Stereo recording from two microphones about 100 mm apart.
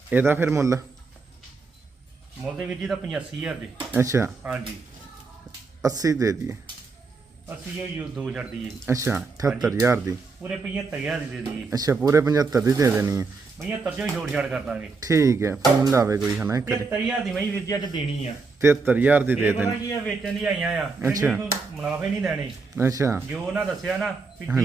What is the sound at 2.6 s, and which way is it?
Speech, 5° right (ahead or behind).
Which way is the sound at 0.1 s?
20° right (ahead or behind).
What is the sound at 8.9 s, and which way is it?
Speech, 25° right (ahead or behind).